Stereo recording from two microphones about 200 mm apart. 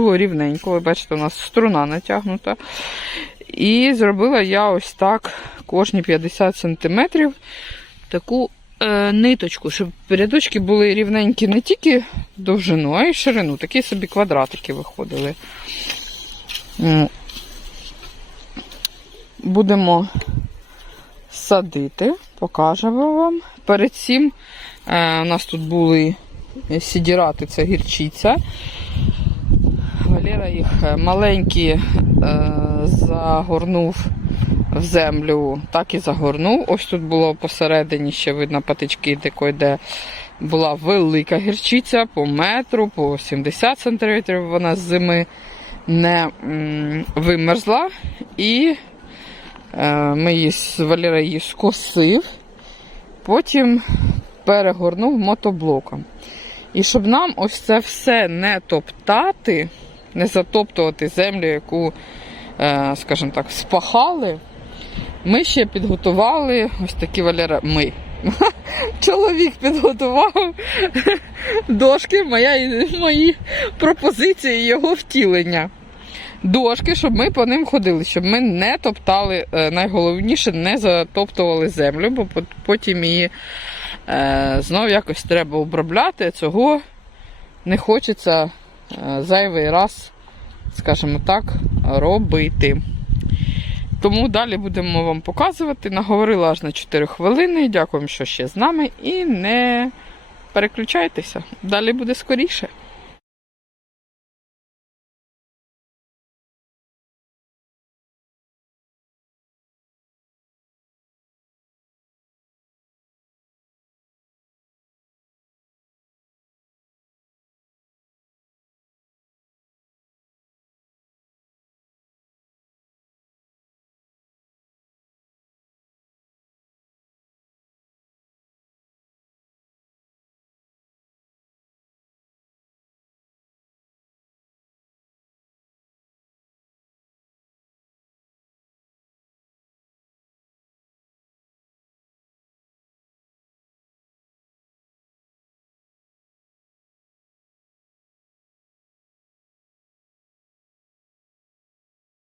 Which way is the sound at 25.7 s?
20° left (ahead or behind).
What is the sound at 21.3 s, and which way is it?
Speech, 15° right (ahead or behind).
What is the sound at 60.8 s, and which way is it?
Speech, 5° right (ahead or behind).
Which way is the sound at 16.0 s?
15° right (ahead or behind).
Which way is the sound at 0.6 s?
Centre (ahead or behind).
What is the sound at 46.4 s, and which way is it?
Speech, 5° right (ahead or behind).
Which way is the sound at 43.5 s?
Centre (ahead or behind).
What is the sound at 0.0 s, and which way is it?
Speech, 10° right (ahead or behind).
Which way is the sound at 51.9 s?
20° right (ahead or behind).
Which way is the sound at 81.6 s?
Centre (ahead or behind).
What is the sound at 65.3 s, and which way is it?
Speech, 25° right (ahead or behind).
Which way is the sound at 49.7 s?
15° right (ahead or behind).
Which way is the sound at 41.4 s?
Centre (ahead or behind).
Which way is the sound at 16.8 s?
15° right (ahead or behind).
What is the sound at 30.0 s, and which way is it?
Speech, 10° right (ahead or behind).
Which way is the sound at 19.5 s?
15° right (ahead or behind).